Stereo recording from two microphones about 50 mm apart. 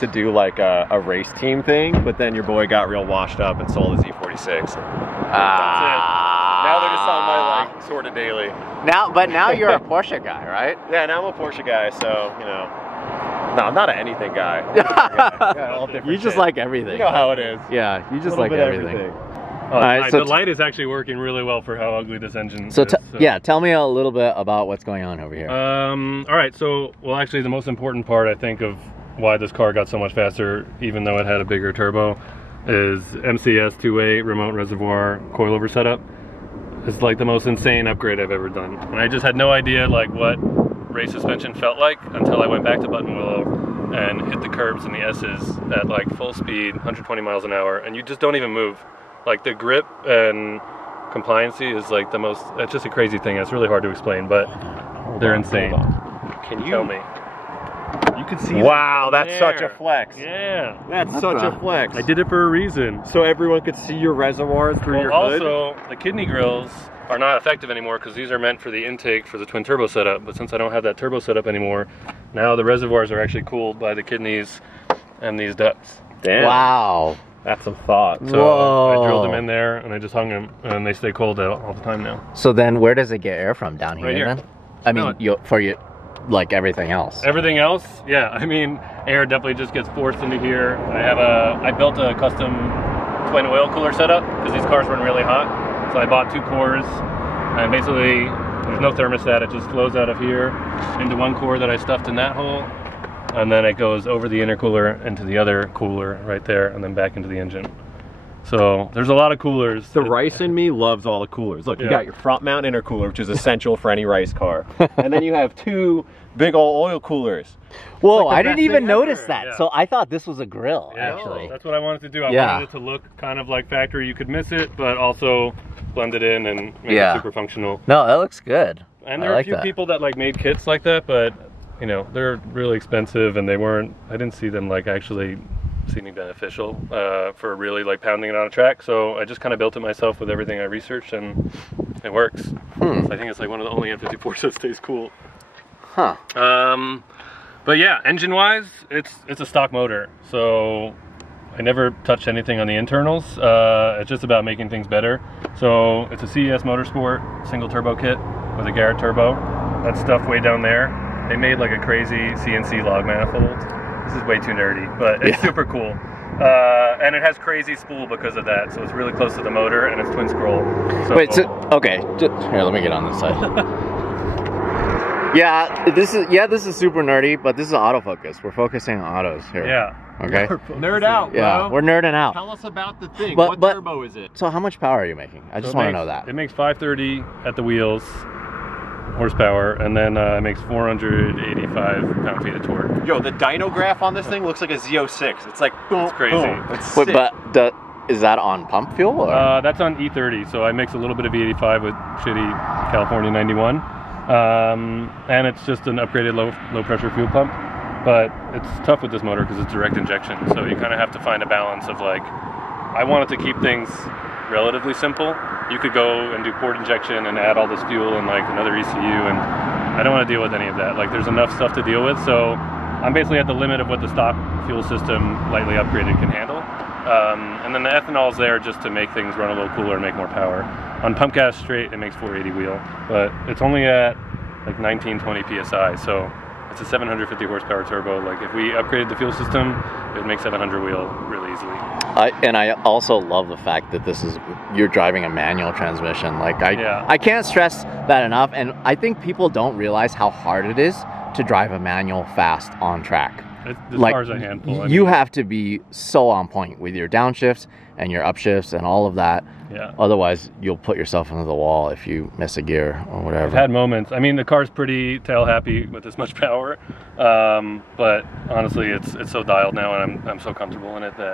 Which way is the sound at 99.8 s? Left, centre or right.
Centre.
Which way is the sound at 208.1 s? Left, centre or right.
Centre.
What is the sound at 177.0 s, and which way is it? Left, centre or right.
Speech, right.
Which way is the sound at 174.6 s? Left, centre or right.
Right.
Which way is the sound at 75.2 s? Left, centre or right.
Centre.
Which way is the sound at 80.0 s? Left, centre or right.
Left.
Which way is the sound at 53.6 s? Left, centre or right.
Centre.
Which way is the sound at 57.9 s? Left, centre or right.
Centre.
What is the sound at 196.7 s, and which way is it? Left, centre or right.
Speech, centre.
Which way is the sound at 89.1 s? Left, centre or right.
Centre.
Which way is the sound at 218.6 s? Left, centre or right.
Centre.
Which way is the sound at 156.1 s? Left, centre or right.
Centre.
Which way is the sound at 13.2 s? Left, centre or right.
Right.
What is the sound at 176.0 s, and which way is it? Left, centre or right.
Speech, right.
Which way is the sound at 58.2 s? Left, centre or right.
Centre.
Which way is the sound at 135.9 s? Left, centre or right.
Centre.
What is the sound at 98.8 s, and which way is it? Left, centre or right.
Speech, centre.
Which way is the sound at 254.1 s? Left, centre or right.
Centre.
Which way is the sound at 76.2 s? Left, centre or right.
Left.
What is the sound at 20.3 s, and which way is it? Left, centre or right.
Speech, left.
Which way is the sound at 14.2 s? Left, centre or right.
Right.